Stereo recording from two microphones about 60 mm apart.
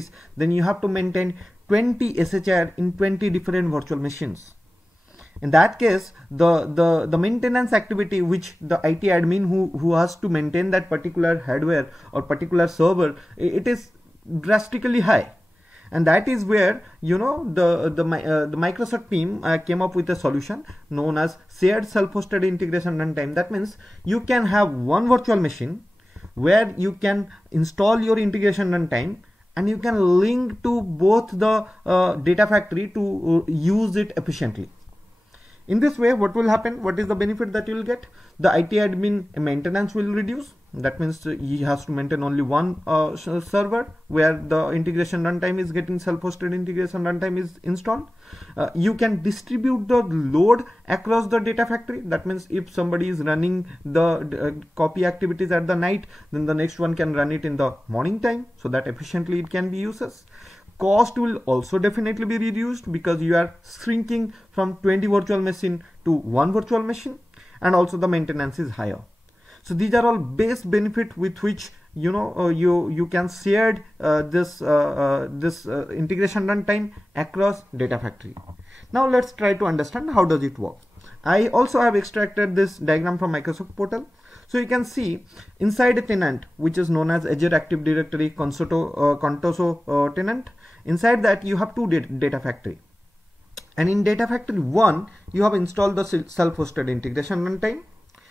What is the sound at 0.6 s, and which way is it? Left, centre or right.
Speech, centre.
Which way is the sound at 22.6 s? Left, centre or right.
Centre.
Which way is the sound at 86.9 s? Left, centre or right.
Centre.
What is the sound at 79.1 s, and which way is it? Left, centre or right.
Speech, centre.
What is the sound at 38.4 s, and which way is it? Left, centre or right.
Speech, centre.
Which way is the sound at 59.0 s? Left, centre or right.
Centre.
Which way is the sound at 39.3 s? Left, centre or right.
Centre.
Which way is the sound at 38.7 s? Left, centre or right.
Centre.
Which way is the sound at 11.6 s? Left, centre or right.
Centre.